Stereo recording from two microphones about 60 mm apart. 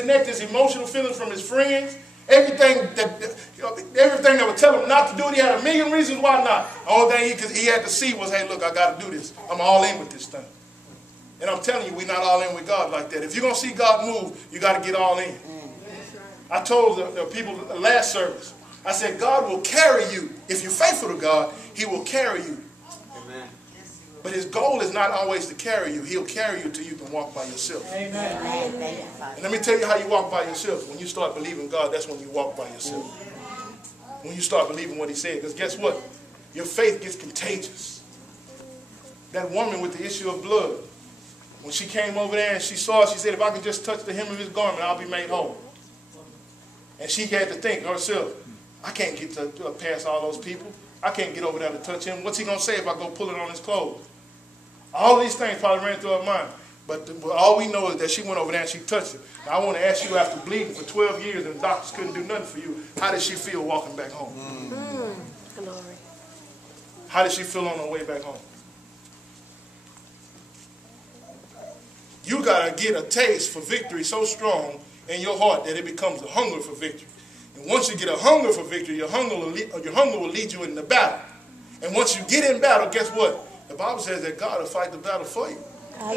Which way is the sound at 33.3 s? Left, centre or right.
Centre.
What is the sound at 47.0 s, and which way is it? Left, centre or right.
A man's voice, centre.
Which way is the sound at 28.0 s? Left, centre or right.
Right.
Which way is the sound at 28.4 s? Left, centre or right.
Right.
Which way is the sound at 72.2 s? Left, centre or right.
Centre.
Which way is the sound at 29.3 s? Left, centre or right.
Centre.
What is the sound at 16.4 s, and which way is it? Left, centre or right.
Speech, centre.